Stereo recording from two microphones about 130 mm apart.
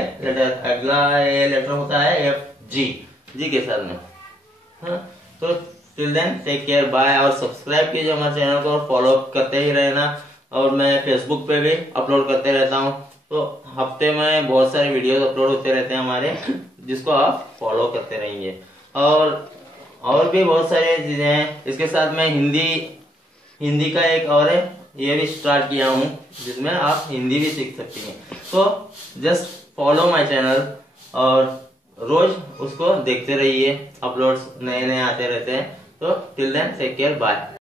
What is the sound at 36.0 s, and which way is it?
Speech, 20° right (ahead or behind).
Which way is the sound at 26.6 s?
10° right (ahead or behind).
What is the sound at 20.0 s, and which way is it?
A man's voice, centre (ahead or behind).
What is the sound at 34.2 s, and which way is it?
Speech, 20° right (ahead or behind).